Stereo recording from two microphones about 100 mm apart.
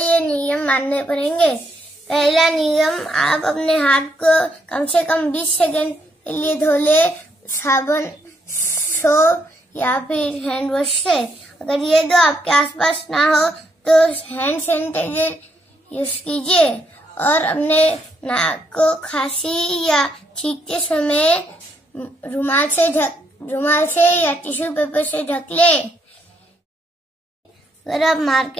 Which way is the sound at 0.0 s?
15° left (ahead or behind).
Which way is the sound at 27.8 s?
Centre (ahead or behind).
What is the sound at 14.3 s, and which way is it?
A child's voice, 20° left (ahead or behind).